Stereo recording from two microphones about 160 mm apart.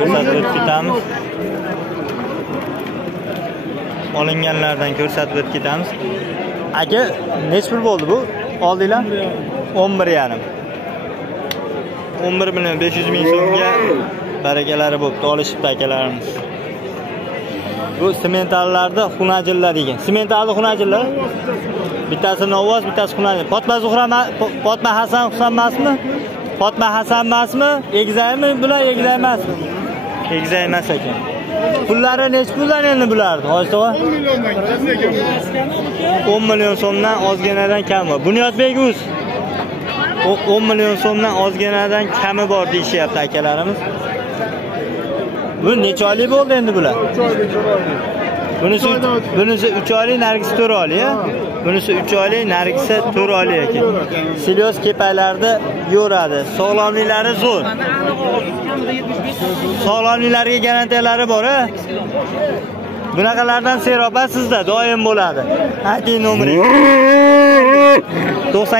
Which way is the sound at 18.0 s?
30° right (ahead or behind).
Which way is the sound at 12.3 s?
15° right (ahead or behind).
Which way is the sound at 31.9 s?
30° right (ahead or behind).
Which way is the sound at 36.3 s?
15° right (ahead or behind).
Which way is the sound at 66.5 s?
60° right (ahead or behind).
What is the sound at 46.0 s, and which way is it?
Speech, 30° right (ahead or behind).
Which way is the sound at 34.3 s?
65° right (ahead or behind).